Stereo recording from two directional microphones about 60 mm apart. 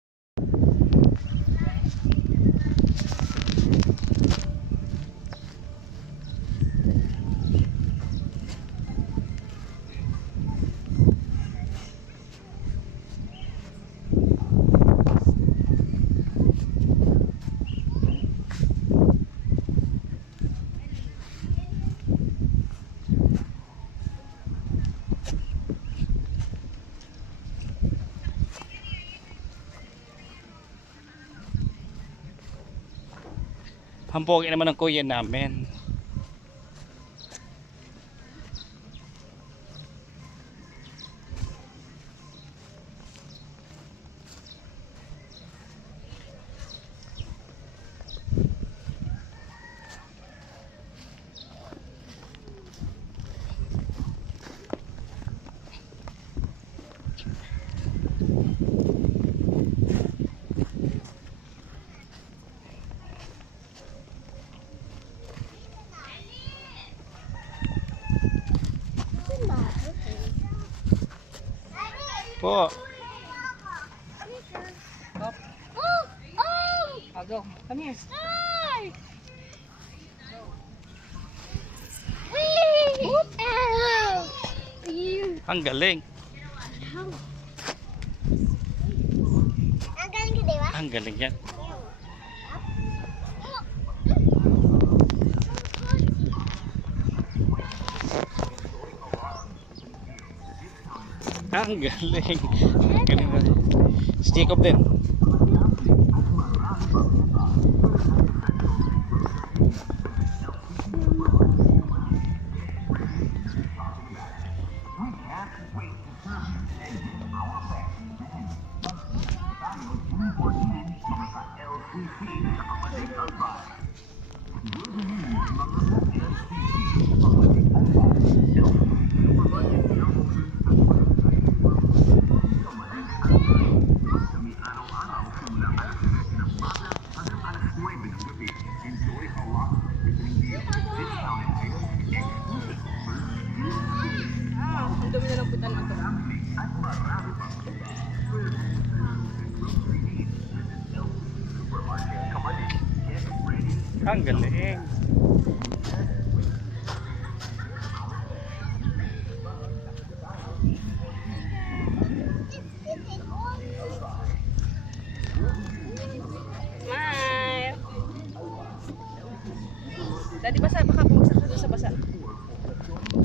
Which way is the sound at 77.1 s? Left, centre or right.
Centre.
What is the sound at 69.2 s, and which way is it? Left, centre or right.
Horse, centre.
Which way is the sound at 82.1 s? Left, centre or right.
Right.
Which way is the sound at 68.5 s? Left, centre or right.
Centre.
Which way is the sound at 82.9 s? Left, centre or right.
Centre.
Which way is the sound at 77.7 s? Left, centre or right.
Centre.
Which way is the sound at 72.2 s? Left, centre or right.
Centre.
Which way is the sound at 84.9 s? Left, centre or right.
Centre.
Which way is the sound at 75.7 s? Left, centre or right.
Right.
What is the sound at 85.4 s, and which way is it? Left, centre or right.
Speech, centre.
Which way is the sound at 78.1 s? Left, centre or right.
Right.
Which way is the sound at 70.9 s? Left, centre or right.
Centre.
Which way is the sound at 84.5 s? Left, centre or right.
Centre.